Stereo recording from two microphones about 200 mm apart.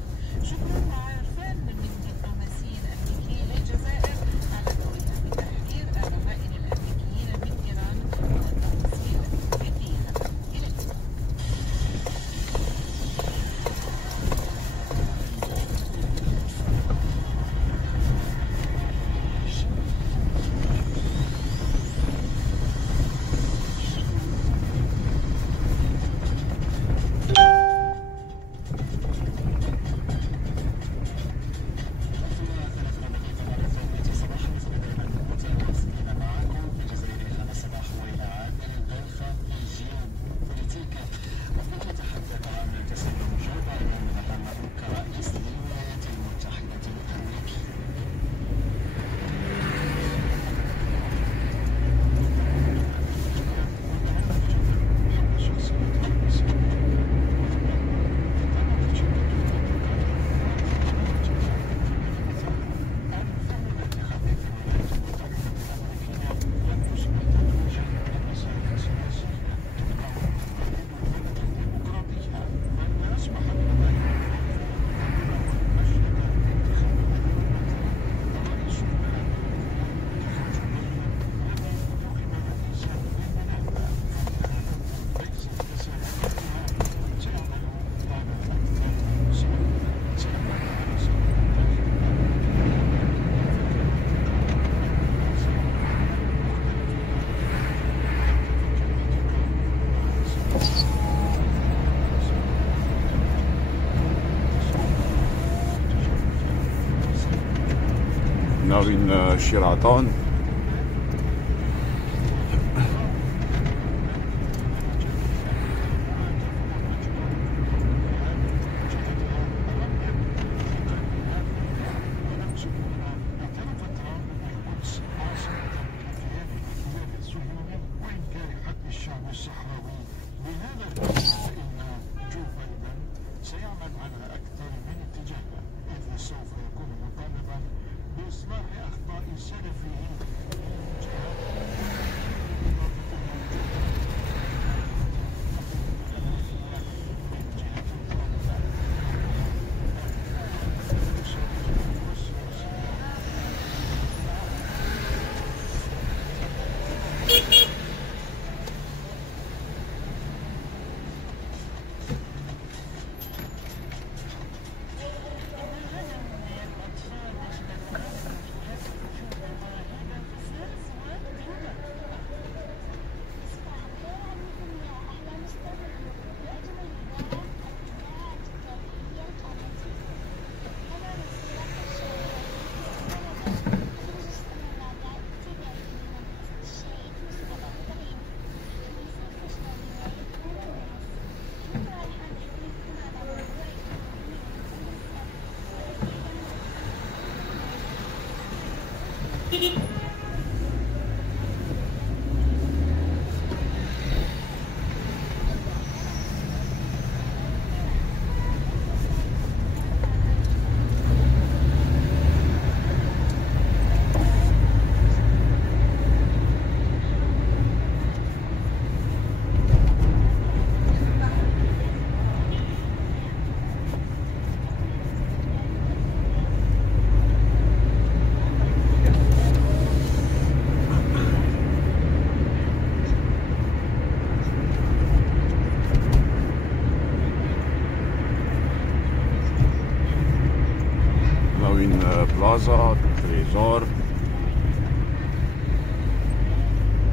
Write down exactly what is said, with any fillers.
شكرا عرفان من الدبلوماسيين الأمريكيين للجزائر على دورها بتحرير الرهائن الأمريكيين من إيران والتوصيل بديها إلى الإسلام. in Sheraton. Plaza, Trezor.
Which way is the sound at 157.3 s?
55° left (ahead or behind).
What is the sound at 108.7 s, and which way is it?
Speech, 30° left (ahead or behind).